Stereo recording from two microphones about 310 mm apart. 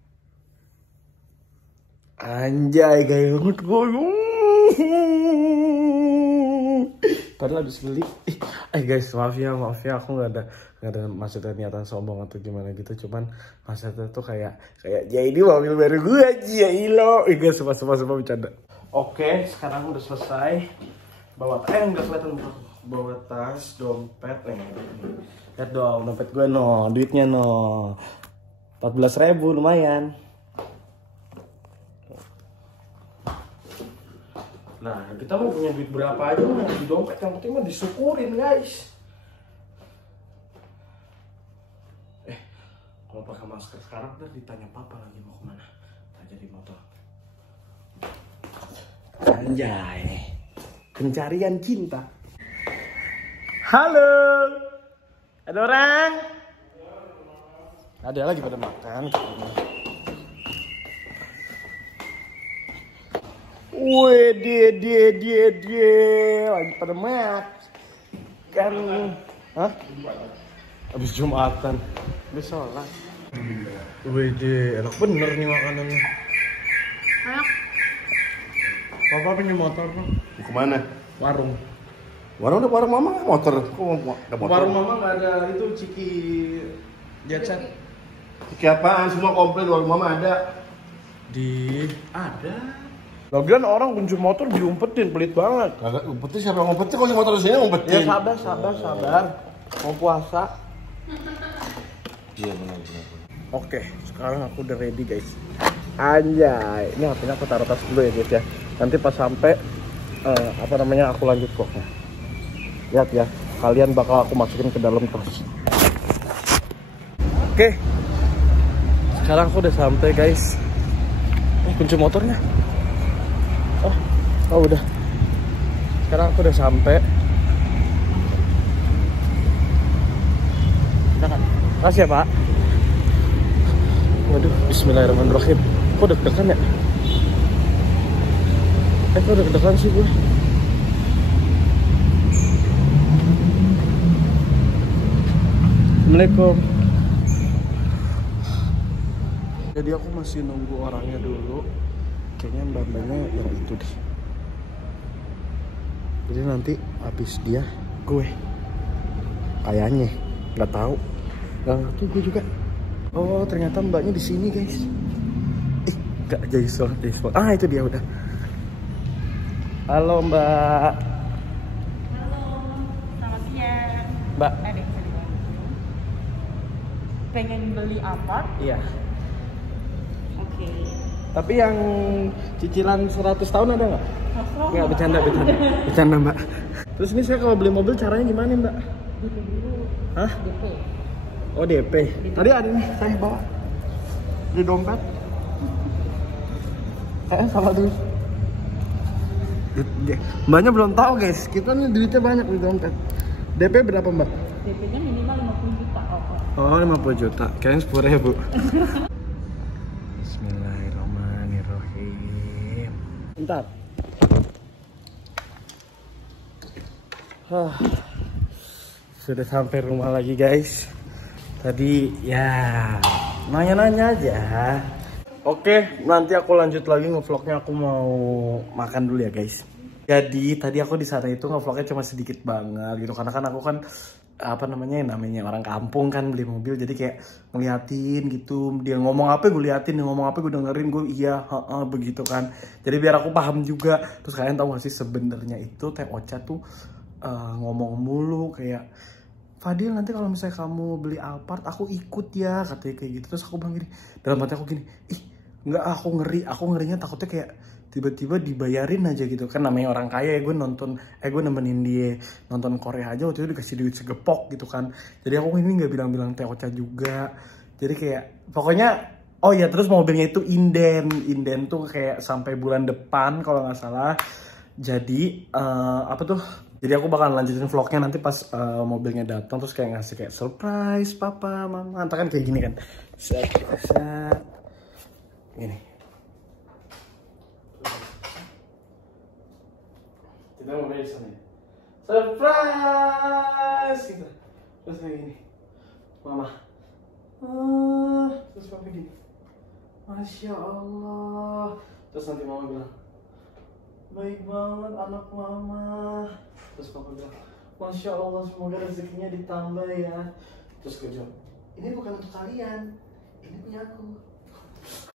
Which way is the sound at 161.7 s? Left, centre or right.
Centre.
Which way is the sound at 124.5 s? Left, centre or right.
Centre.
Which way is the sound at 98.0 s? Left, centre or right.
Centre.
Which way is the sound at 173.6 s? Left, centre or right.
Right.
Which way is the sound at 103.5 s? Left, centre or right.
Centre.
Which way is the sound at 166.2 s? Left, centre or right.
Centre.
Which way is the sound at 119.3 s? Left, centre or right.
Centre.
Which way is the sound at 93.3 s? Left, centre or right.
Centre.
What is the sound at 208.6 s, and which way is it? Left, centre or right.
Speech, centre.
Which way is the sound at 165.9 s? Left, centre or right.
Centre.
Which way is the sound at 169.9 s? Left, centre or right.
Centre.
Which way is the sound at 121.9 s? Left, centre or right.
Centre.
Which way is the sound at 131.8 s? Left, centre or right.
Centre.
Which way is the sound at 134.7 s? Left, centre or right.
Centre.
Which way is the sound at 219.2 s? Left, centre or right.
Centre.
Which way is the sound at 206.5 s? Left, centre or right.
Centre.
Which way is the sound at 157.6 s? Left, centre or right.
Centre.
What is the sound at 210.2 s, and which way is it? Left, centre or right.
Music, centre.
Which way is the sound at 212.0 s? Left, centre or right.
Centre.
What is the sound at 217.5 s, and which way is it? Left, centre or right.
Speech, centre.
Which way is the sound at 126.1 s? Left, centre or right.
Centre.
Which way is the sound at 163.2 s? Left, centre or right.
Centre.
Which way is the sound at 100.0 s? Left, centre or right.
Centre.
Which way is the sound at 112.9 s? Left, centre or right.
Centre.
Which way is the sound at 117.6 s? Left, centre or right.
Centre.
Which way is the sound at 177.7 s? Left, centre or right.
Centre.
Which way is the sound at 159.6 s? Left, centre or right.
Centre.